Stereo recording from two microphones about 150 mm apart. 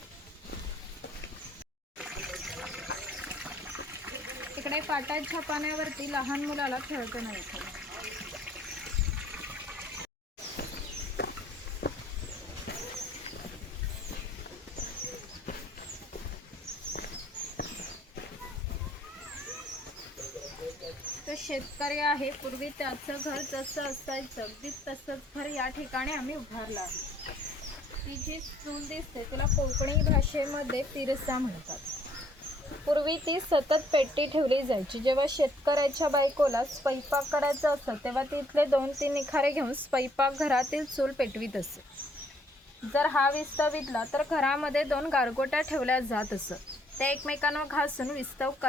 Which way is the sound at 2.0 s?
Centre (ahead or behind).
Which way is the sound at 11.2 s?
90° left.